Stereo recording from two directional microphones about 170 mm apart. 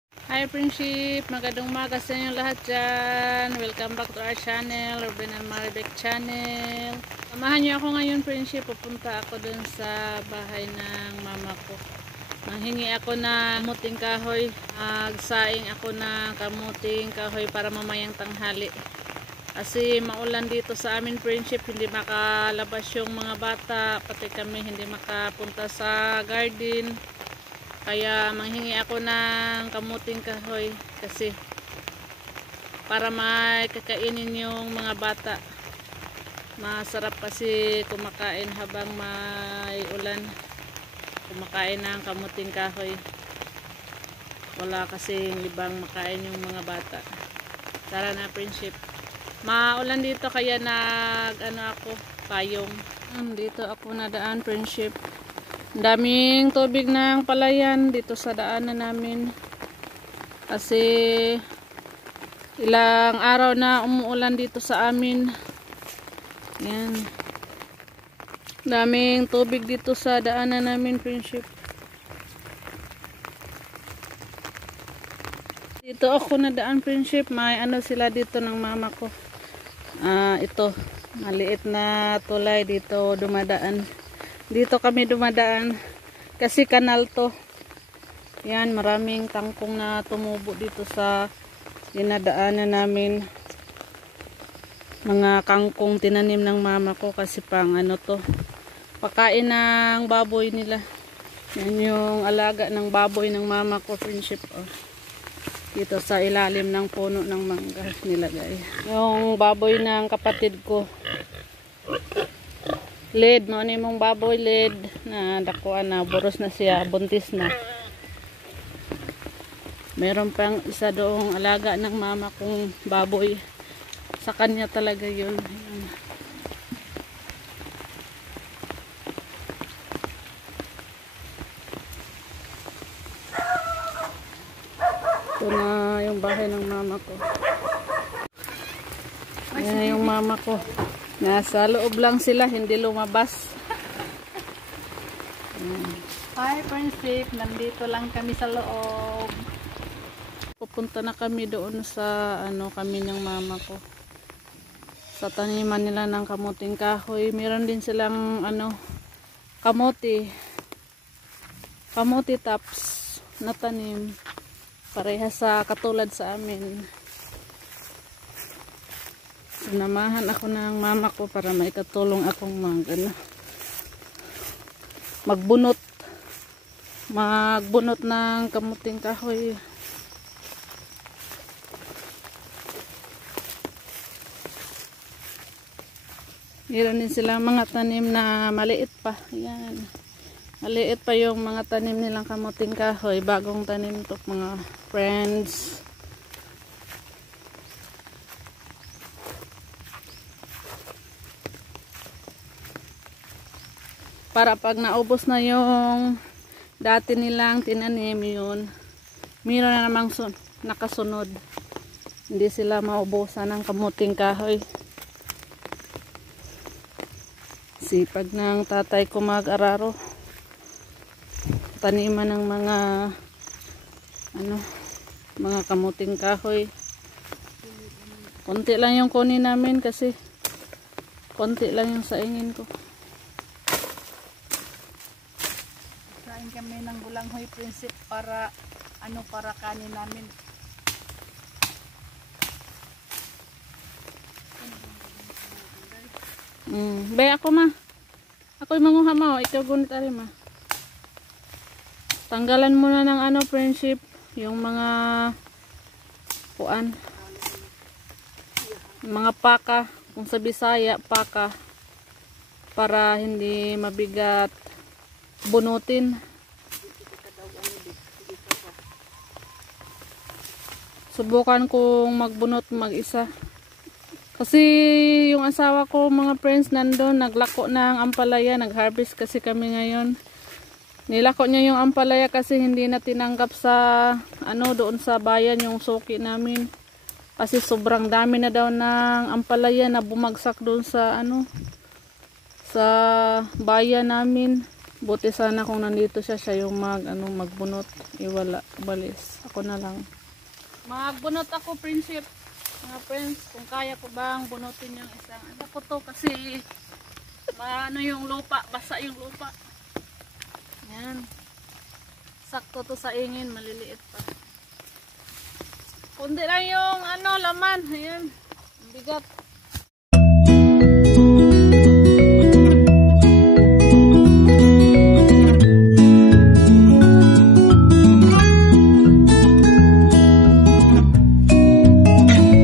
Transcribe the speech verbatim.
Hi friendship, magandang umaga sa inyo lahat dyan. Welcome back to our channel, Ruben and Maribek channel. Samahan niyo ako ngayon friendship, pupunta ako dun sa bahay ng mama ko. Manghingi ako ng kamuting kahoy. Magsaing ako ng kamuting kahoy para mamayang tanghali. Kasi maulan dito sa amin friendship, hindi makalabas yung mga bata, pati kami hindi makapunta sa garden. Kaya manghingi ako ng kamuting kahoy kasi para may kakainin yung mga bata. Masarap kasi kumakain habang may ulan. Kumakain ng kamuting kahoy. Wala kasing libang makain yung mga bata. Tara na friendship. Maulan dito kaya nag ano ako, payong. Dito ako nadaan friendship. Daming tubig ng palayan dito sa daanan namin. Kasi ilang araw na umuulan dito sa amin. Yan. Daming tubig dito sa daanan namin friendship. Dito ako nadaan friendship. May ano sila dito ng mama ko. Ah, ito, maliit na tulay dito dumadaan. Dito kami dumadaan kasi kanal to. Yan, maraming tangkong na tumubo dito sa dinadaanan namin. Mga kangkong tinanim ng mama ko kasi pang ano to, pakain ng baboy nila. Yan yung alaga ng baboy ng mama ko friendship. Oh. Dito sa ilalim ng puno ng mangga nilagay. Yung baboy ng kapatid ko. Led, mo ni mong baboy led na dakuan na, boros na siya, buntis na. Meron pang isa doong alaga ng mama kong baboy. Sa kanya talaga yun. Ito na yung bahay ng mama ko. Ayan yung mama ko. Nasa loob lang sila, hindi lumabas. Hi friendship, nandito lang kami sa loob. Pupunta na kami doon sa ano kami ng mama ko. Sa taniman nila ng kamuting kahoy. Meron din silang ano kamuti. Kamuti tops na tanim. Parehas sa katulad sa amin. Sinamahan ako ng mama ko para may katulong akong mag, ano, magbunot. magbunot ng kamuting kahoy. Meron din silang mga tanim na maliit pa. Yan. Maliit pa yung mga tanim nilang kamuting kahoy. Bagong tanim to mga friends. Para pag naubos na yung dati nilang tinanim yun, meron na namang nakasunod. Hindi sila maubusan ng kamuting kahoy. Sipag ng tatay ko mag-araro. Taniman ng mga ano, mga kamuting kahoy. Konti lang yung kunin namin kasi konti lang yung saingin ko. Kain kami ng gulanghoy prinsip para ano, para kanin namin. Mm, bay ako ma. Ako'y manguha mo, ikaw gunit ari ma. Tanggalan mo na ng ano, friendship, yung mga kuan. Mga paka, kung sa Bisaya, paka. Para hindi mabigat bunutin. Subukan kong magbunot mag-isa. Kasi yung asawa ko, mga friends, nandun, naglako ng ampalaya, nag-harvest kasi kami ngayon. Nilako niya yung ampalaya kasi hindi na tinanggap sa, ano, doon sa bayan yung suki namin. Kasi sobrang dami na daw ng ampalaya na bumagsak doon sa, ano, sa bayan namin. Buti sana kung nandito siya, siya yung mag, ano, magbunot. Iwala, balis. Ako na lang. Magbunot ako, prinsip. Mga friends, kung kaya ko bang bunutin yung isang ano ko to kasi ano yung lupa, basa yung lupa. Yan. Sakto to sa ingin, maliliit pa. Kundi lang yung ano, laman. Ayan. Ang bigat.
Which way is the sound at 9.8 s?
Centre (ahead or behind).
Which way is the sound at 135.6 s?
20° left (ahead or behind).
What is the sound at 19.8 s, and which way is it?
Speech, centre (ahead or behind).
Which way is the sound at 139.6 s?
5° left (ahead or behind).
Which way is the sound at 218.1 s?
25° left (ahead or behind).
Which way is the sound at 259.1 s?
20° left (ahead or behind).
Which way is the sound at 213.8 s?
5° right (ahead or behind).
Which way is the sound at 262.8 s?
20° left (ahead or behind).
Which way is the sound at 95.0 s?
25° left (ahead or behind).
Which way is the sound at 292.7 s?
30° left (ahead or behind).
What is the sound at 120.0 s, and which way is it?
Speech, 20° left (ahead or behind).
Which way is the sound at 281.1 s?
30° left (ahead or behind).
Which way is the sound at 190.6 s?
Centre (ahead or behind).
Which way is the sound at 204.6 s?
20° left (ahead or behind).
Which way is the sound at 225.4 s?
30° left (ahead or behind).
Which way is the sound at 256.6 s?
20° left (ahead or behind).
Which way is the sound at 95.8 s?
45° left (ahead or behind).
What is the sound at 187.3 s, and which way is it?
Music, 15° left (ahead or behind).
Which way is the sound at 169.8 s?
35° left (ahead or behind).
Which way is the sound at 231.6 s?
30° left (ahead or behind).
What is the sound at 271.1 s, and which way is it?
Speech, 25° left (ahead or behind).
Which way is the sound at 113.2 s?
25° left (ahead or behind).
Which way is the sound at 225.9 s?
40° left (ahead or behind).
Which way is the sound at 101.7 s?
20° left (ahead or behind).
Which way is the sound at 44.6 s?
Centre (ahead or behind).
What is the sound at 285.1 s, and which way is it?
Speech, 20° left (ahead or behind).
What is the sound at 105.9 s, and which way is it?
Speech, 15° left (ahead or behind).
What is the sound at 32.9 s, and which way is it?
Speech, centre (ahead or behind).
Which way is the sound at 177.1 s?
10° left (ahead or behind).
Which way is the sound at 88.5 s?
15° left (ahead or behind).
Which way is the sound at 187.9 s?
20° left (ahead or behind).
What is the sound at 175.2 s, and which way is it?
Speech, 10° left (ahead or behind).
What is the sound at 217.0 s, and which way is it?
Walk, 40° left (ahead or behind).